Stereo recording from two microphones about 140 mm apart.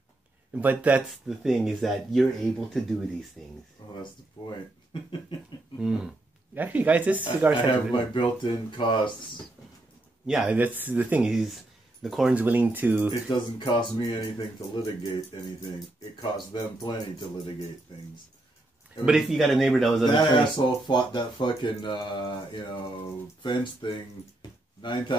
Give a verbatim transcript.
But that's the thing, is that you're able to do these things. Oh, that's the point. mm. Actually, guys, this cigar... I, I have my built-in costs. Yeah, that's the thing. He's the Corn's willing to... It doesn't cost me anything to litigate anything. It costs them plenty to litigate things. I mean, but if you got a neighbor that was... That asshole fought that fucking, uh, you know, fence thing nine thousand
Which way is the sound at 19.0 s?
Centre (ahead or behind).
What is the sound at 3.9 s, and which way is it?
Speech, 35° left (ahead or behind).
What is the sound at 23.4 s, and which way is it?
Speech, 35° left (ahead or behind).